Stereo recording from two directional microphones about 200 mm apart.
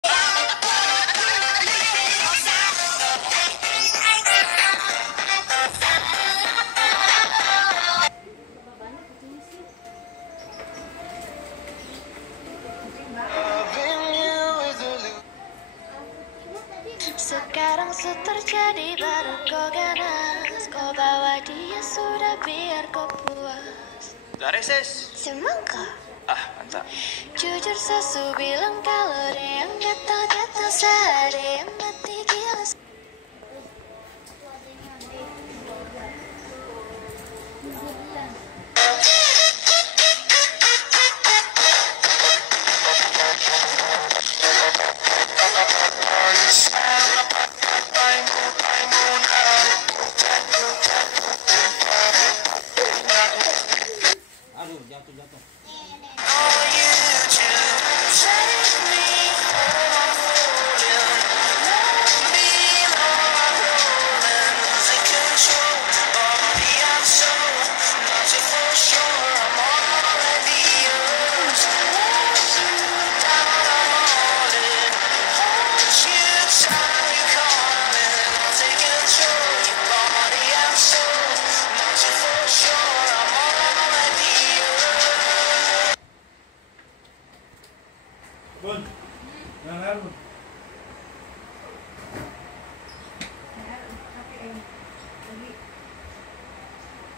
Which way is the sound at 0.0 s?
35° left (ahead or behind).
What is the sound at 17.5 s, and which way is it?
Music, 35° left (ahead or behind).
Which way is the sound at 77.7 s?
35° left (ahead or behind).